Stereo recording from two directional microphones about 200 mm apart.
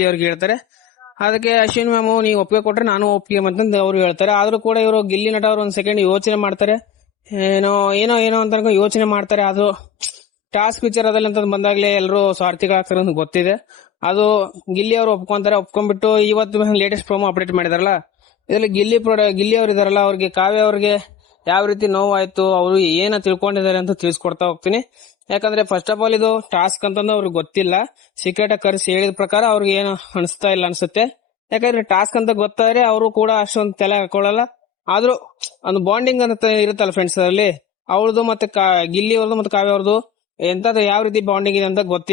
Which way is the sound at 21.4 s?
25° left (ahead or behind).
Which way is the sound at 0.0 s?
50° left (ahead or behind).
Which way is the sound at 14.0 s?
30° left (ahead or behind).